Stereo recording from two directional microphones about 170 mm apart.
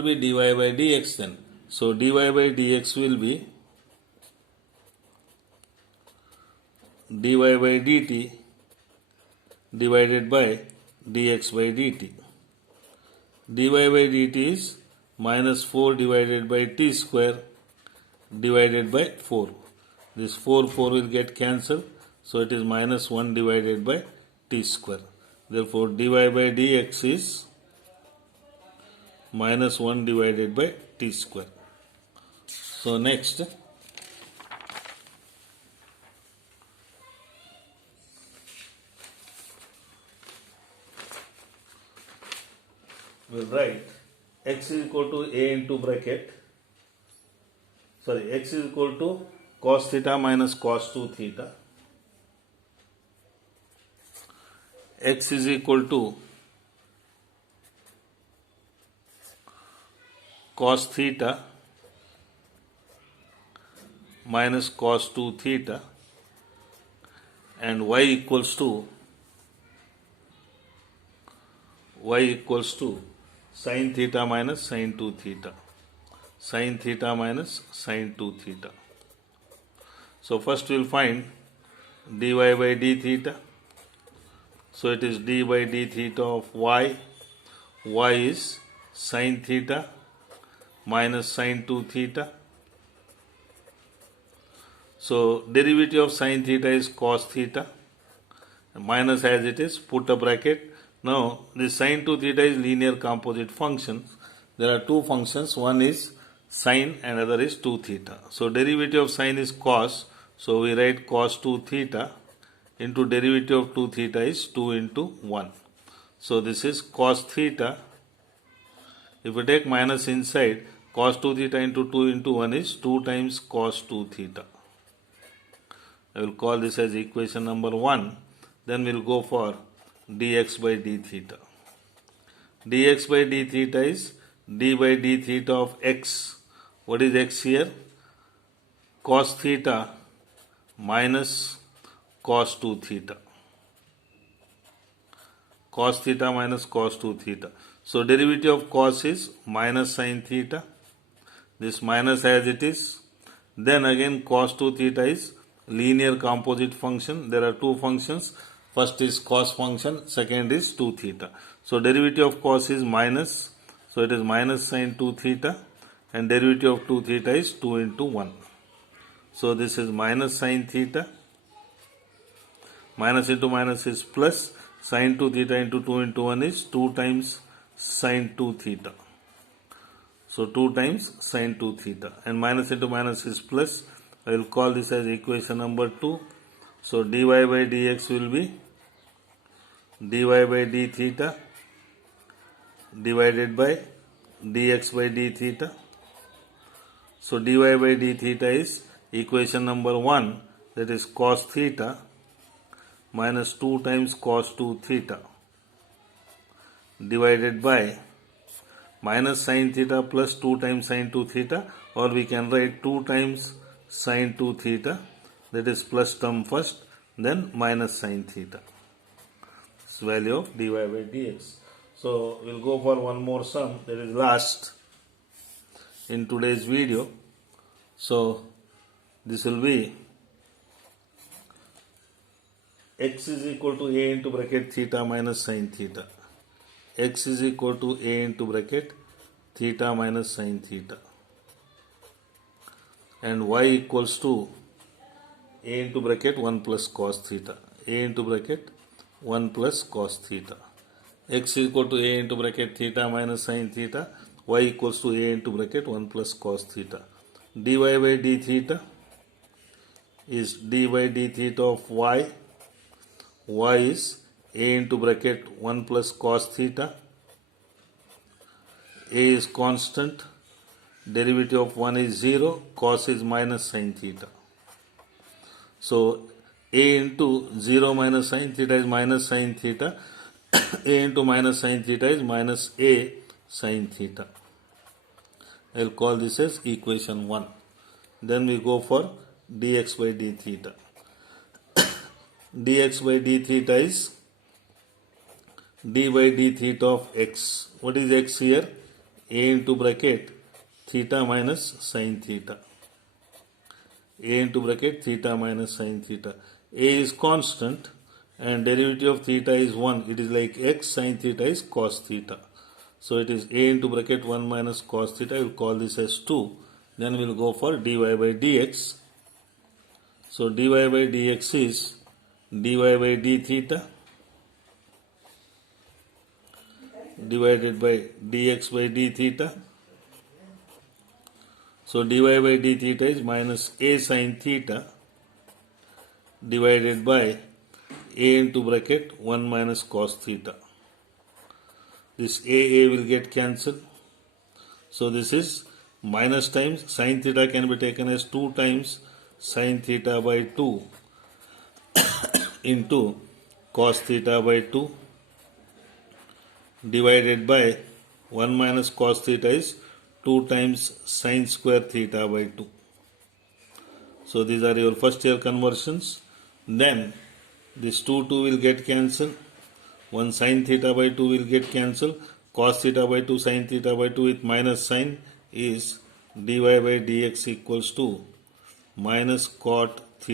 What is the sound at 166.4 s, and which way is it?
Speech, 10° right (ahead or behind).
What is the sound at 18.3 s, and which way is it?
A man's voice, 35° right (ahead or behind).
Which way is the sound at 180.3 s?
15° right (ahead or behind).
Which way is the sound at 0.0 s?
30° right (ahead or behind).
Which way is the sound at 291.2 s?
25° right (ahead or behind).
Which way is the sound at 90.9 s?
5° right (ahead or behind).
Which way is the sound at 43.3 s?
25° right (ahead or behind).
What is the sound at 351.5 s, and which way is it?
Cough, 35° right (ahead or behind).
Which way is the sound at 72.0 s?
5° right (ahead or behind).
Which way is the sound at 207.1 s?
15° right (ahead or behind).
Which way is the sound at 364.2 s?
40° right (ahead or behind).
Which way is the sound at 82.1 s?
5° right (ahead or behind).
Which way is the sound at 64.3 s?
5° right (ahead or behind).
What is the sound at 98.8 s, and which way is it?
Speech, 5° right (ahead or behind).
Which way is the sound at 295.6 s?
30° right (ahead or behind).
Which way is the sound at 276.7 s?
25° right (ahead or behind).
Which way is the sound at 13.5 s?
35° right (ahead or behind).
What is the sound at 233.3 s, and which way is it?
Speech, 10° right (ahead or behind).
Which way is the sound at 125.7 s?
5° right (ahead or behind).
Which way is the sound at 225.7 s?
20° right (ahead or behind).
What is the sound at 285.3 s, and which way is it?
Speech, 25° right (ahead or behind).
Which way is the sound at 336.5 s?
35° right (ahead or behind).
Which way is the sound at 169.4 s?
10° right (ahead or behind).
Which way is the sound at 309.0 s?
30° right (ahead or behind).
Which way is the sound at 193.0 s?
15° right (ahead or behind).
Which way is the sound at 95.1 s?
5° right (ahead or behind).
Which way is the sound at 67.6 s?
Centre (ahead or behind).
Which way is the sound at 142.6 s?
5° right (ahead or behind).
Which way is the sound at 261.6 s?
20° right (ahead or behind).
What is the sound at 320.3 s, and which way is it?
Speech, 30° right (ahead or behind).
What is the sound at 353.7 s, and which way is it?
Speech, 40° right (ahead or behind).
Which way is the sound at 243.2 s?
20° right (ahead or behind).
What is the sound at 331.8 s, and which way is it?
Speech, 35° right (ahead or behind).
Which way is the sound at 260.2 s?
25° right (ahead or behind).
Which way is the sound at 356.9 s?
40° right (ahead or behind).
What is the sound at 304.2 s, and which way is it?
Speech, 30° right (ahead or behind).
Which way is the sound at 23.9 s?
30° right (ahead or behind).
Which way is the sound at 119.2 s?
5° right (ahead or behind).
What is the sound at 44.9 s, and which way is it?
Speech, 20° right (ahead or behind).